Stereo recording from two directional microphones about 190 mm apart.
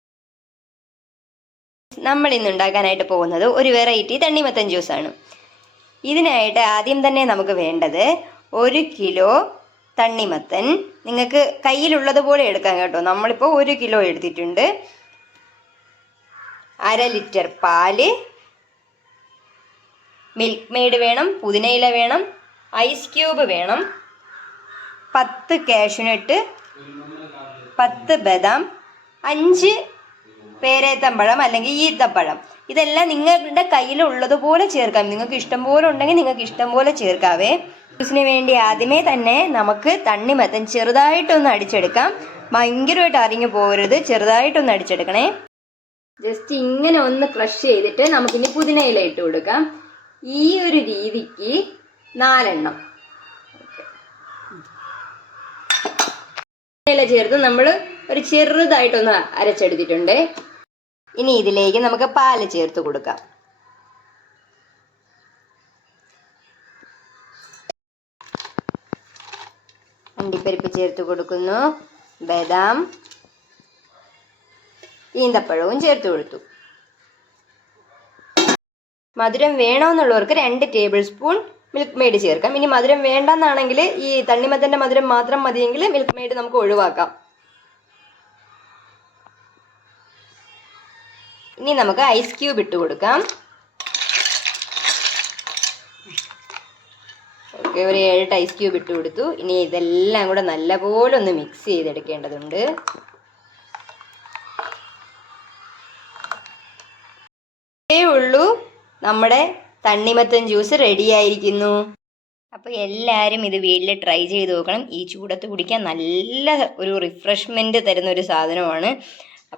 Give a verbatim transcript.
നമ്മൾ ഇന്ന് ഉണ്ടാക്കാനായിട്ട് പോകുന്നത് ഒരു വെറൈറ്റി തണ്ണിമത്തൻ ജ്യൂസാണ്. ഇതിനായിട്ട് ആദ്യം തന്നെ നമുക്ക് വേണ്ടത് ഒരു കിലോ തണ്ണിമത്തൻ. നിങ്ങൾക്ക് കയ്യിലുള്ളതുപോലെ എടുക്കാം കേട്ടോ. നമ്മളിപ്പോൾ ഒരു കിലോ എടുത്തിട്ടുണ്ട്. അര ലിറ്റർ പാല്, മിൽക്ക് മെയ്ഡ് വേണം, പുതിനയില വേണം, ഐസ് ക്യൂബ് വേണം, പത്ത് കാഷ്യൂനട്ട്, പത്ത് ബദാം, അഞ്ച് പേരേത്തമ്പഴം അല്ലെങ്കിൽ ഈത്തപ്പഴം. ഇതെല്ലാം നിങ്ങളുടെ കയ്യിലുള്ളതുപോലെ ചേർക്കാം. നിങ്ങൾക്ക് ഇഷ്ടം പോലെ ഉണ്ടെങ്കിൽ നിങ്ങൾക്ക് ഇഷ്ടം പോലെ ചേർക്കാവേ. ജ്യൂസിന് വേണ്ടി ആദ്യമേ തന്നെ നമുക്ക് തണ്ണിമത്തൻ ചെറുതായിട്ടൊന്ന് അടിച്ചെടുക്കാം. ഭയങ്കരമായിട്ട് അരിഞ്ഞു പോകരുത്, ചെറുതായിട്ടൊന്ന് അടിച്ചെടുക്കണേ. ജസ്റ്റ് ഇങ്ങനെ ഒന്ന് ക്രഷ് ചെയ്തിട്ട് നമുക്കിനി പുതിനയില ഇട്ട് കൊടുക്കാം. ഈ ഒരു രീതിക്ക് നാലെണ്ണം പുതിനയില ചേർത്ത് നമ്മൾ ഒരു ചെറുതായിട്ടൊന്ന് അരച്ചെടുത്തിട്ടുണ്ട്. ഇനി ഇതിലേക്ക് നമുക്ക് പാല് ചേർത്ത് കൊടുക്കാം. അണ്ടിപ്പരിപ്പ് ചേർത്ത് കൊടുക്കുന്നു, ബദാം, ഈന്തപ്പഴവും ചേർത്ത് കൊടുത്തു. മധുരം വേണമെന്നുള്ളവർക്ക് രണ്ട് ടേബിൾ സ്പൂൺ മിൽക്ക് മെയ്ഡ് ചേർക്കാം. ഇനി മധുരം വേണ്ടെന്നാണെങ്കിൽ ഈ തണ്ണിമത്തൻ്റെ മധുരം മാത്രം മതിയെങ്കിൽ മിൽക്ക് മെയ്ഡ് നമുക്ക് ഒഴിവാക്കാം. ഇനി നമുക്ക് ഐസ് ക്യൂബ് ഇട്ട് കൊടുക്കാം. ഓക്കെ, ഒരു ഏഴെട്ട് ഐസ് ക്യൂബ് ഇട്ട് കൊടുത്തു. ഇനി ഇതെല്ലാം കൂടെ നല്ലപോലെ ഒന്ന് മിക്സ് ചെയ്തെടുക്കേണ്ടതുണ്ട്. ഇത്രയേ ഉള്ളൂ, നമ്മുടെ തണ്ണിമത്തൻ ജ്യൂസ് റെഡി ആയിരിക്കുന്നു. അപ്പോൾ എല്ലാവരും ഇത് വീട്ടിൽ ട്രൈ ചെയ്ത് നോക്കണം. ഈ ചൂടത്ത് കുടിക്കാൻ നല്ല ഒരു റിഫ്രഷ്മെൻറ്റ് തരുന്ന ഒരു സാധനമാണ്.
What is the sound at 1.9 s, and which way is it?
A woman's voice, centre (ahead or behind).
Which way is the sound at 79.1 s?
5° left (ahead or behind).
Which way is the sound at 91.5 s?
5° left (ahead or behind).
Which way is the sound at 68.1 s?
15° right (ahead or behind).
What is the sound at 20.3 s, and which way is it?
A woman's voice, centre (ahead or behind).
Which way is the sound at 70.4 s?
15° left (ahead or behind).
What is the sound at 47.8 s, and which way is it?
A child's voice, 15° left (ahead or behind).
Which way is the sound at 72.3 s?
10° left (ahead or behind).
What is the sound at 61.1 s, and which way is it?
A woman's voice, 5° left (ahead or behind).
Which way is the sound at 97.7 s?
5° left (ahead or behind).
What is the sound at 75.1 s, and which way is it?
A woman's voice, 15° left (ahead or behind).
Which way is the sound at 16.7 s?
Centre (ahead or behind).